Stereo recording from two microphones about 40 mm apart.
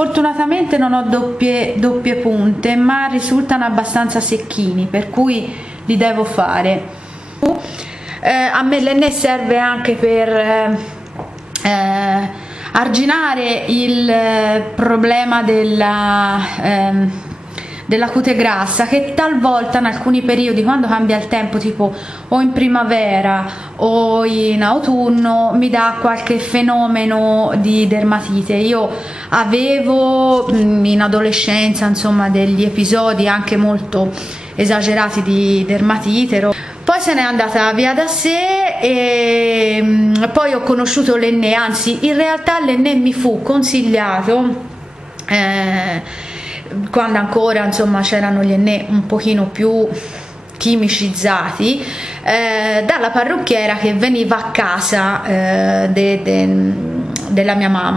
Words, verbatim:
Fortunatamente non ho doppie, doppie punte, ma risultano abbastanza secchini, per cui li devo fare. Eh, a me l'N serve anche per eh, eh, arginare il eh, problema della, eh, della cute grassa, che talvolta in alcuni periodi, quando cambia il tempo, tipo o in primavera o in autunno, mi dà qualche fenomeno di dermatite. Io avevo in adolescenza insomma degli episodi anche molto esagerati di dermatite, poi se n'è andata via da sé e poi ho conosciuto l'N, anzi in realtà l'N mi fu consigliato eh, quando ancora insomma c'erano gli N un pochino più chimicizzati, eh, dalla parrucchiera che veniva a casa eh, de, de, della mia mamma.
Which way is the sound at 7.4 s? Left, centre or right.
Centre.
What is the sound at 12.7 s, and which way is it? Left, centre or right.
Speech, right.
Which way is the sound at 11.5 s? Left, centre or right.
Right.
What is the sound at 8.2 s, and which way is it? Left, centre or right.
Speech, right.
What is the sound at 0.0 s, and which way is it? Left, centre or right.
Speech, right.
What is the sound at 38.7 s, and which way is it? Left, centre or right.
A woman's voice, centre.